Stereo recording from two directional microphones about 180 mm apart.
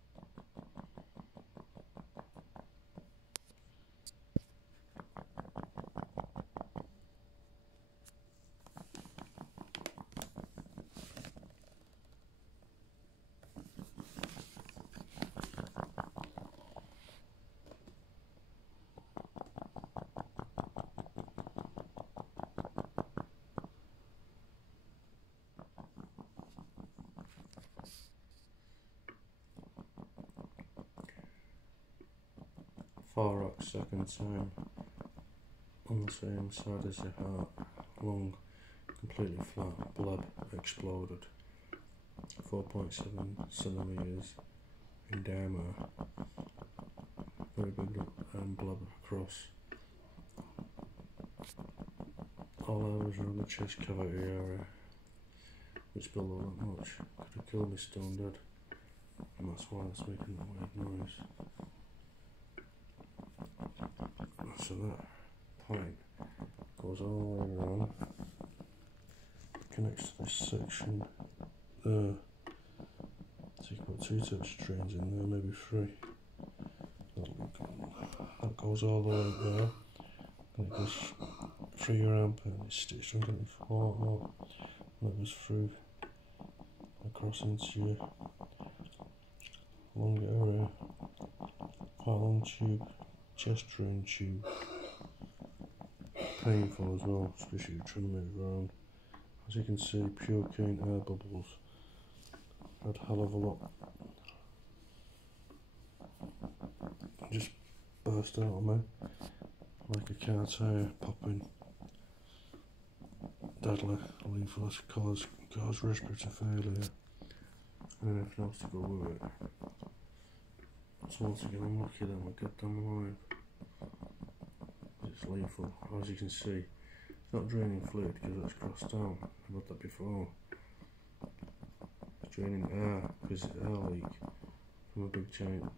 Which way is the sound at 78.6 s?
25° right (ahead or behind).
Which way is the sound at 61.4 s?
15° right (ahead or behind).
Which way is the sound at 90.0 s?
35° right (ahead or behind).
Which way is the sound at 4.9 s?
5° right (ahead or behind).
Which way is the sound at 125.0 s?
15° right (ahead or behind).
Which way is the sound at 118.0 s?
5° right (ahead or behind).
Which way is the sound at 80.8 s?
30° right (ahead or behind).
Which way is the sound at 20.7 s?
40° left (ahead or behind).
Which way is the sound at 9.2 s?
25° right (ahead or behind).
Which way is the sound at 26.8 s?
25° right (ahead or behind).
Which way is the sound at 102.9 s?
15° right (ahead or behind).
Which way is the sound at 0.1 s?
10° right (ahead or behind).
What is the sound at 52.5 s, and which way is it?
Speech, 15° right (ahead or behind).